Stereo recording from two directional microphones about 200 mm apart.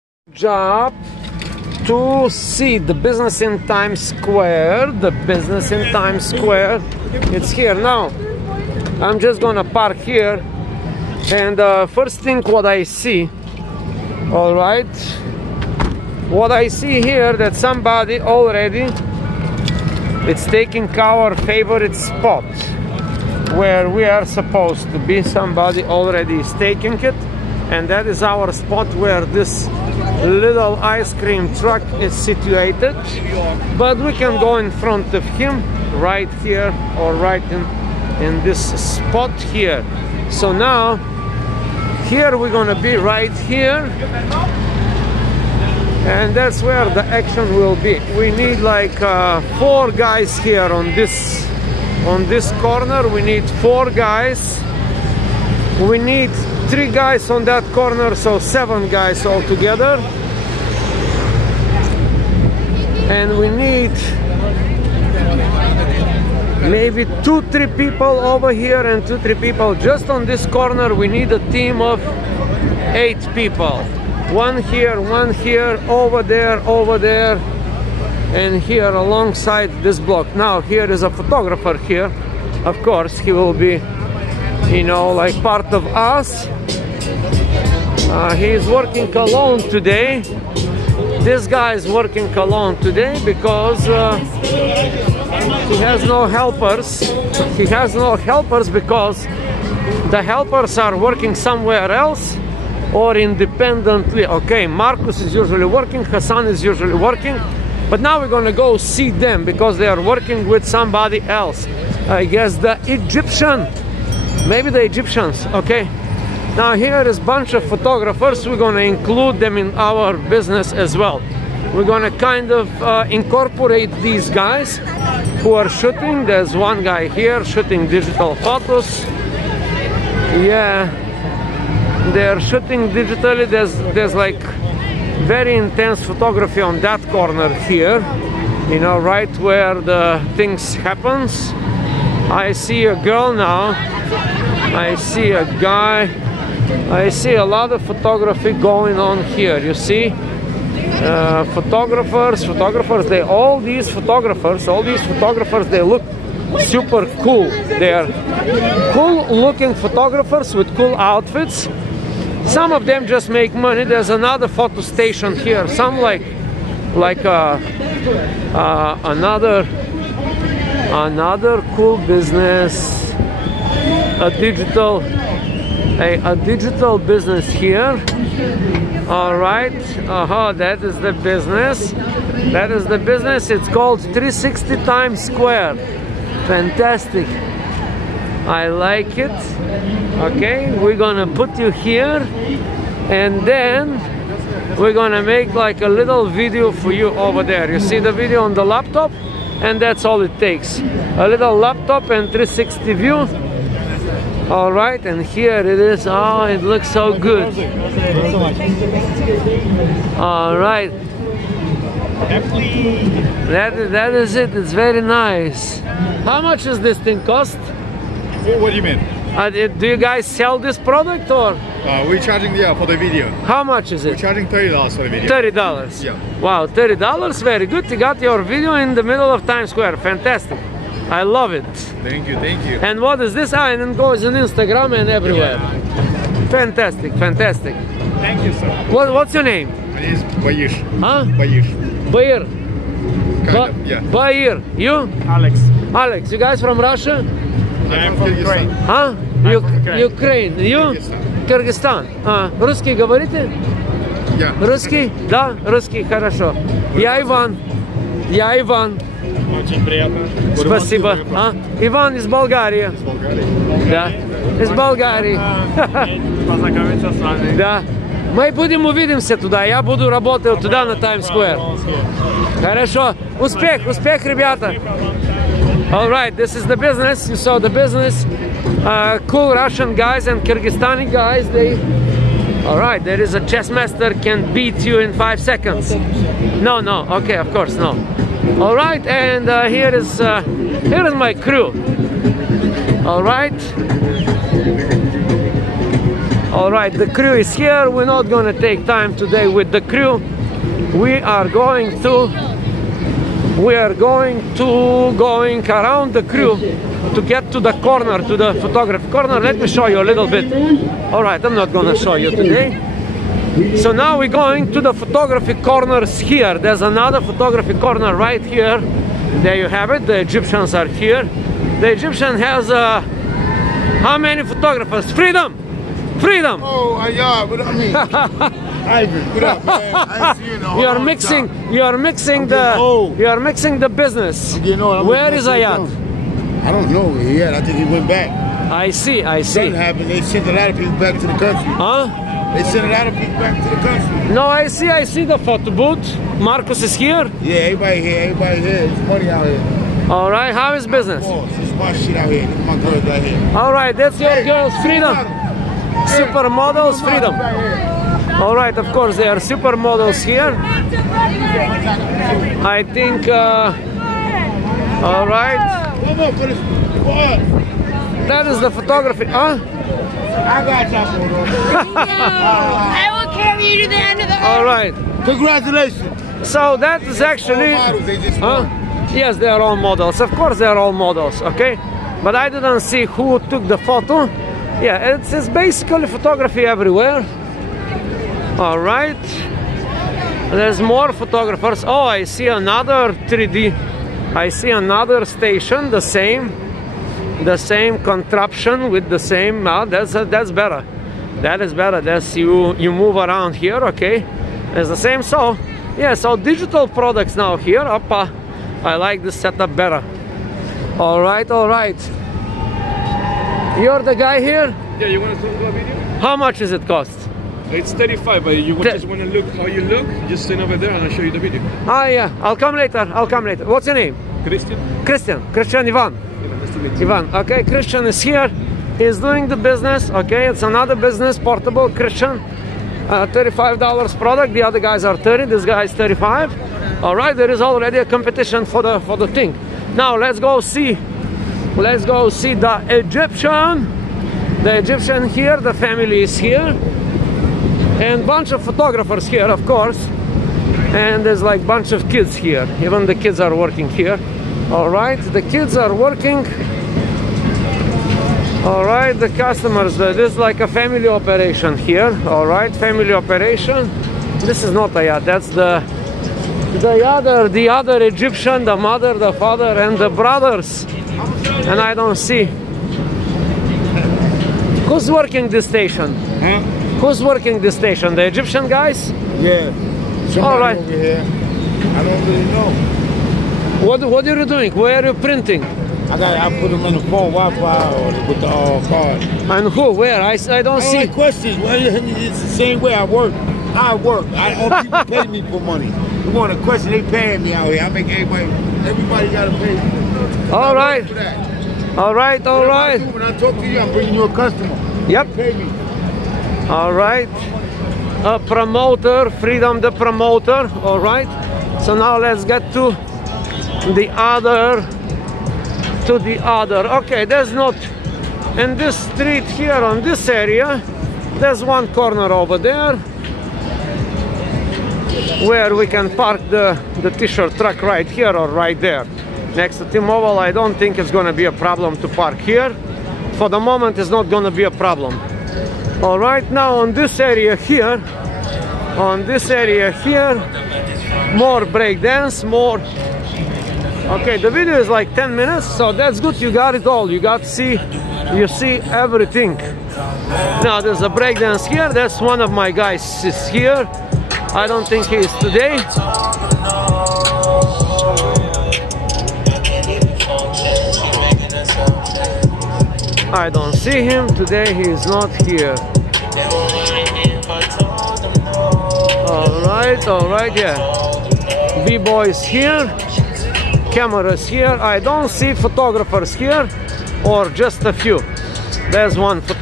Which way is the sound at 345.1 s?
30° left (ahead or behind).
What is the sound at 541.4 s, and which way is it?
Speech, 5° left (ahead or behind).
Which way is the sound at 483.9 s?
40° left (ahead or behind).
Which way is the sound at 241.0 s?
30° right (ahead or behind).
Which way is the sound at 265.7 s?
10° left (ahead or behind).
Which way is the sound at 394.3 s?
10° left (ahead or behind).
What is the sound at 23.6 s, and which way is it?
Speech, 5° right (ahead or behind).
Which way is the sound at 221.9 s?
45° right (ahead or behind).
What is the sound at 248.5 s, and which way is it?
Speech, 15° left (ahead or behind).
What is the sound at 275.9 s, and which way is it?
Speech, centre (ahead or behind).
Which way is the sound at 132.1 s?
Centre (ahead or behind).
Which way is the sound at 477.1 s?
20° left (ahead or behind).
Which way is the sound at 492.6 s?
30° left (ahead or behind).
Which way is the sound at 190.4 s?
5° right (ahead or behind).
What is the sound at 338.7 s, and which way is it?
Speech, 25° left (ahead or behind).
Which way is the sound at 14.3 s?
20° left (ahead or behind).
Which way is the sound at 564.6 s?
20° right (ahead or behind).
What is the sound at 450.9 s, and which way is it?
Speech, 15° left (ahead or behind).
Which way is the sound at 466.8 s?
15° right (ahead or behind).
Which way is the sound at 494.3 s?
30° left (ahead or behind).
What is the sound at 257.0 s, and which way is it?
Speech, 15° left (ahead or behind).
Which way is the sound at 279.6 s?
Centre (ahead or behind).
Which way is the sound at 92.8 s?
5° right (ahead or behind).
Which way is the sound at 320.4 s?
10° right (ahead or behind).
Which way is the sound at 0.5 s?
5° left (ahead or behind).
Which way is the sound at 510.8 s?
25° left (ahead or behind).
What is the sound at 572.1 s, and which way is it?
Speech, 10° right (ahead or behind).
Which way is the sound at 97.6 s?
20° right (ahead or behind).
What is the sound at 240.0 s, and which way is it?
Speech, 50° right (ahead or behind).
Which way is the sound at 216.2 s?
25° right (ahead or behind).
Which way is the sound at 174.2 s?
10° right (ahead or behind).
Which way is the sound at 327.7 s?
25° left (ahead or behind).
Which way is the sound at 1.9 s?
15° left (ahead or behind).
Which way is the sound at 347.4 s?
55° left (ahead or behind).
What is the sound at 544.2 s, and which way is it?
Speech, 5° left (ahead or behind).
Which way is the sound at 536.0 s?
10° left (ahead or behind).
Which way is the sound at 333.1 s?
15° left (ahead or behind).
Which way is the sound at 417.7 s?
45° right (ahead or behind).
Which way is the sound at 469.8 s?
5° left (ahead or behind).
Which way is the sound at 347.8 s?
55° left (ahead or behind).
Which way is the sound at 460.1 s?
5° right (ahead or behind).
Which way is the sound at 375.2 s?
25° right (ahead or behind).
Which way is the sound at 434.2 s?
5° left (ahead or behind).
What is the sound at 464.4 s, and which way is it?
Speech, 10° left (ahead or behind).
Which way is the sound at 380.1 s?
15° left (ahead or behind).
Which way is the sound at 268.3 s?
15° left (ahead or behind).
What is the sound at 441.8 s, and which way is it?
Speech, 25° left (ahead or behind).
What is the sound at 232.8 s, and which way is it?
Speech, 5° left (ahead or behind).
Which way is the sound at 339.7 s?
55° left (ahead or behind).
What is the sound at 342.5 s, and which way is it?
Speech, 50° left (ahead or behind).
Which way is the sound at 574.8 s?
10° left (ahead or behind).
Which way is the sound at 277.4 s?
20° left (ahead or behind).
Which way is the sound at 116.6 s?
15° left (ahead or behind).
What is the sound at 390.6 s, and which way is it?
Speech, 5° left (ahead or behind).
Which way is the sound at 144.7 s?
5° left (ahead or behind).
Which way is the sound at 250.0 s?
25° right (ahead or behind).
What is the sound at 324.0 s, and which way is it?
Speech, centre (ahead or behind).